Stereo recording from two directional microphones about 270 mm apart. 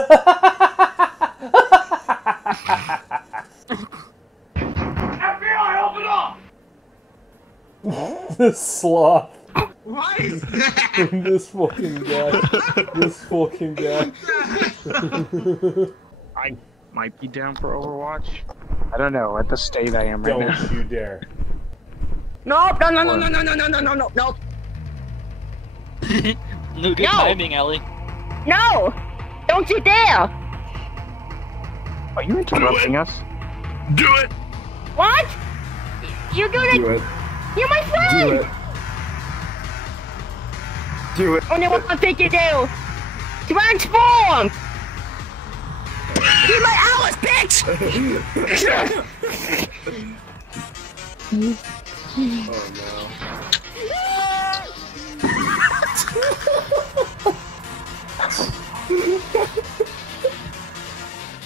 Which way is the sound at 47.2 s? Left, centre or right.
Right.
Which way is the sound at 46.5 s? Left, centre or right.
Centre.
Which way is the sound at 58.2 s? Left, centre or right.
Left.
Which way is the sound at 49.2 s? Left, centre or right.
Centre.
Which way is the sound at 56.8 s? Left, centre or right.
Centre.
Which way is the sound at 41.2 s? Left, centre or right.
Centre.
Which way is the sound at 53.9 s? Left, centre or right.
Centre.